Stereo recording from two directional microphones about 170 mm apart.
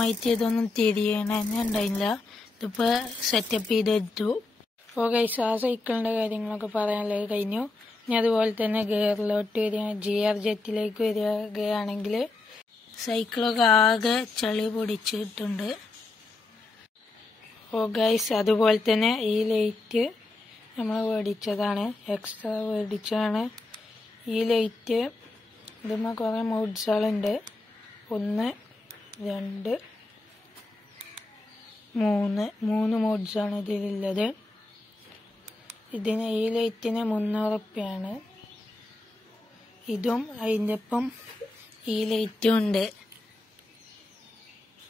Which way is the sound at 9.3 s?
10° right (ahead or behind).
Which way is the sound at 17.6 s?
5° left (ahead or behind).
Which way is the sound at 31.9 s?
5° left (ahead or behind).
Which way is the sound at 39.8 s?
5° right (ahead or behind).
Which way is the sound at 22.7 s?
5° right (ahead or behind).